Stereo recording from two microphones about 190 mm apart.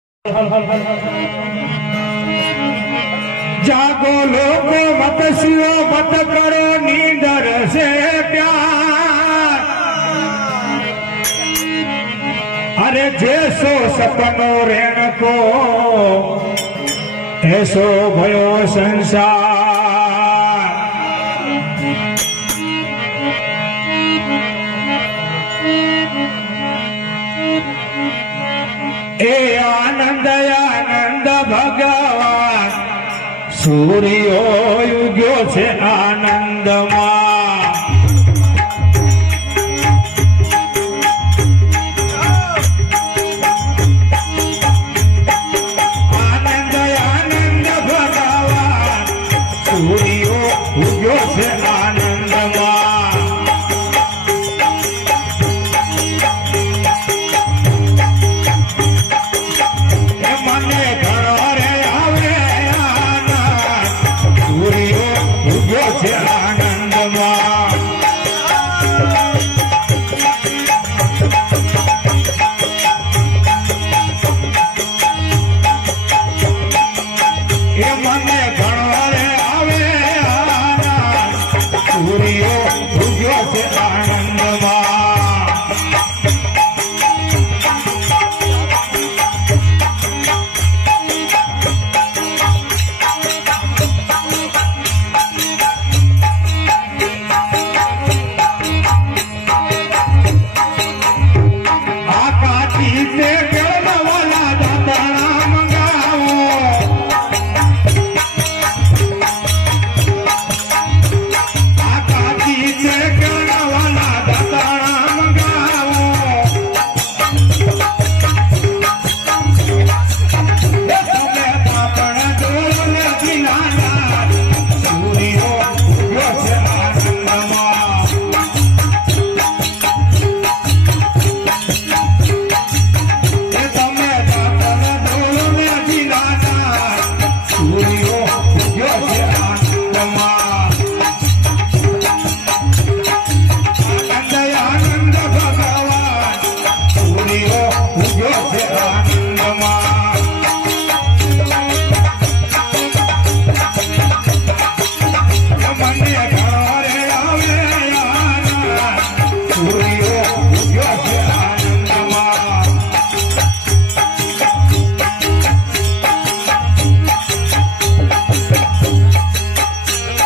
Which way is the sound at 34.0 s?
50° left (ahead or behind).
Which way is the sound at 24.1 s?
45° left (ahead or behind).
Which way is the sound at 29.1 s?
50° left (ahead or behind).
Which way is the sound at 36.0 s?
50° left (ahead or behind).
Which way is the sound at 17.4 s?
50° left (ahead or behind).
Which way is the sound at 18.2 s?
50° left (ahead or behind).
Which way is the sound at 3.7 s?
55° left (ahead or behind).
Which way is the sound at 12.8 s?
50° left (ahead or behind).